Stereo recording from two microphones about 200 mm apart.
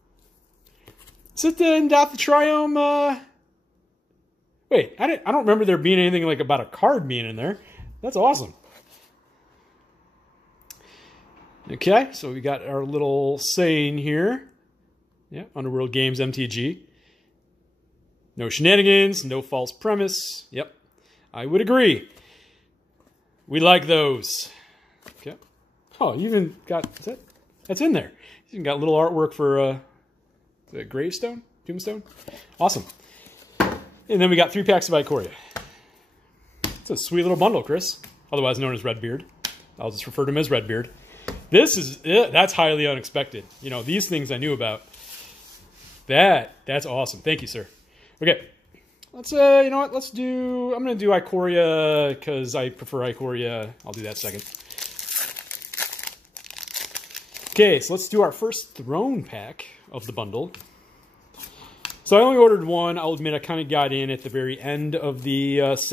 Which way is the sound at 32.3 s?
Centre (ahead or behind).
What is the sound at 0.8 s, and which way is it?
Speech, centre (ahead or behind).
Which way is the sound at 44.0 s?
5° left (ahead or behind).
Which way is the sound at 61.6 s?
10° left (ahead or behind).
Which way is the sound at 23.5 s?
Centre (ahead or behind).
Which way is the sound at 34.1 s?
5° left (ahead or behind).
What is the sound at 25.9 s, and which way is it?
Speech, 25° left (ahead or behind).